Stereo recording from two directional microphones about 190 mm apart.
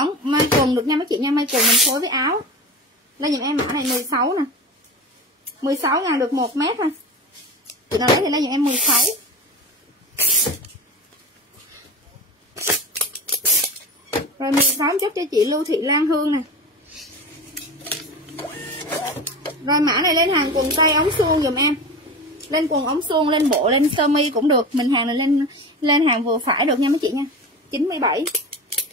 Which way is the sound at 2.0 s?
20° right (ahead or behind).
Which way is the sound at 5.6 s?
20° right (ahead or behind).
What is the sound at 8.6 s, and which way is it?
Speech, 5° right (ahead or behind).